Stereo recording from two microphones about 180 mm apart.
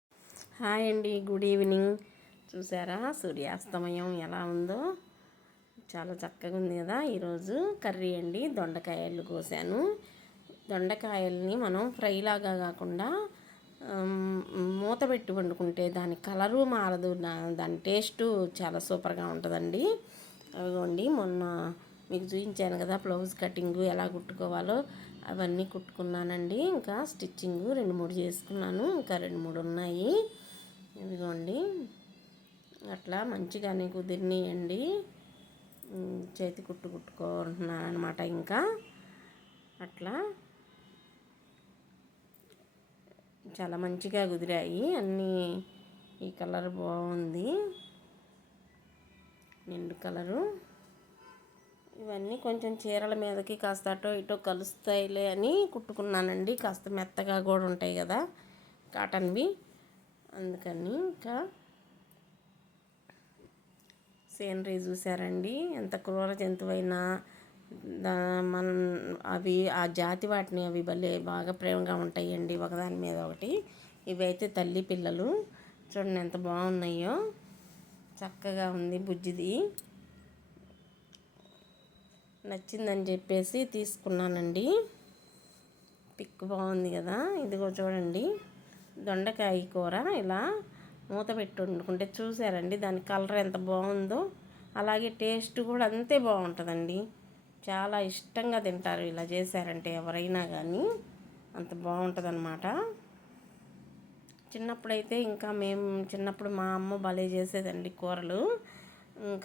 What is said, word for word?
Hi అండి, good evening. చూసారా సూర్యాస్తమయం ఎలా ఉందో? చాలా చక్కగా ఉంది కదా. ఈరోజు కర్రీ అండి, దొండకాయలు కోసాను. దొండకాయల్ని మనం ఫ్రైలాగా కాకుండా మూత పెట్టి వండుకుంటే దాని కలరు మారదు, దాని టేస్టు చాలా సూపర్గా ఉంటుందండి. అవిగోండి, మొన్న మీకు చూపించాను కదా బ్లౌజ్ కటింగు ఎలా కుట్టుకోవాలో, అవన్నీ కుట్టుకున్నానండి. ఇంకా స్టిచ్చింగు రెండు మూడు చేసుకున్నాను, ఇంకా రెండు మూడు ఉన్నాయి. ఇదిగోండి, అట్లా మంచిగానే కుదిరినాయండి. చేతి కుట్టు కుట్టుకుంటున్నాను అనమాట. ఇంకా అట్లా చాలా మంచిగా కుదిరాయి అన్నీ. ఈ కలర్ బాగుంది, నిండు కలరు. ఇవన్నీ కొంచెం చీరల మీదకి కాస్త అటో ఇటో కలుస్తాయిలే అని కుట్టుకున్నానండి. కాస్త మెత్తగా కూడా ఉంటాయి కదా కాటన్వి, అందుకని. ఇంకా సీనరీ చూసారండి, ఎంత క్రూర జంతువైనా మనం అవి ఆ జాతి వాటిని అవి భలే బాగా ప్రేమగా ఉంటాయండి ఒకదాని మీద ఒకటి. ఇవైతే తల్లి పిల్లలు, చూడండి ఎంత బాగున్నాయో. చక్కగా ఉంది బుజ్జిది. నచ్చిందని చెప్పేసి తీసుకున్నానండి. పిక్ బాగుంది కదా. ఇదిగో చూడండి, దొండకాయ కూర ఇలా మూత పెట్టి వండుకుంటే చూసారండి దాని కలర్ ఎంత బాగుందో, అలాగే టేస్ట్ కూడా అంతే బాగుంటుందండి. చాలా ఇష్టంగా తింటారు ఇలా చేశారంటే ఎవరైనా కానీ, అంత బాగుంటుంది అన్నమాట. చిన్నప్పుడైతే ఇంకా మేము చిన్నప్పుడు మా అమ్మ భలే చేసేదండి కూరలు.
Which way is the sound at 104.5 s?
10° left (ahead or behind).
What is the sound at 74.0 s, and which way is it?
A woman's voice, 5° left (ahead or behind).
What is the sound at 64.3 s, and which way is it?
A woman's voice, 10° left (ahead or behind).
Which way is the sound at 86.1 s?
10° left (ahead or behind).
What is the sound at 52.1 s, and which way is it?
A woman's voice, 10° left (ahead or behind).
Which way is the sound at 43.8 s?
10° left (ahead or behind).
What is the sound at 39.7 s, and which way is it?
Speech, 10° left (ahead or behind).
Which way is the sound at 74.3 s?
20° left (ahead or behind).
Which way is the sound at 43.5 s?
10° left (ahead or behind).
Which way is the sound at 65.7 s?
15° left (ahead or behind).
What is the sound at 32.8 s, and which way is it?
Speech, 20° left (ahead or behind).